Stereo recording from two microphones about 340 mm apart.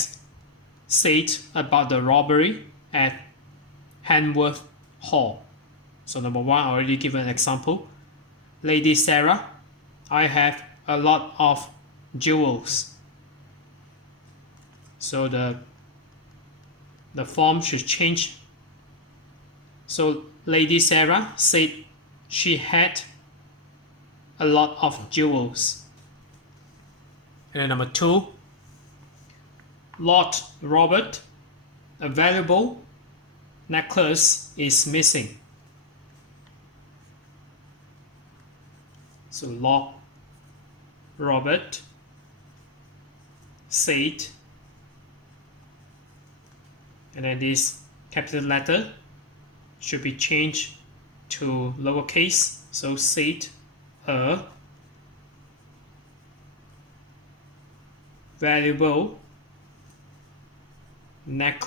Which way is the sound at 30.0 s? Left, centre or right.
Centre.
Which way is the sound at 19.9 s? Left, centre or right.
Centre.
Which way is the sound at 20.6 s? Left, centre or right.
Centre.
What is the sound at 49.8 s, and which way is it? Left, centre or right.
Speech, left.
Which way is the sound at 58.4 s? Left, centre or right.
Centre.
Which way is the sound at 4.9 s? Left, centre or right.
Centre.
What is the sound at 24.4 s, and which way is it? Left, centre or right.
A man's voice, centre.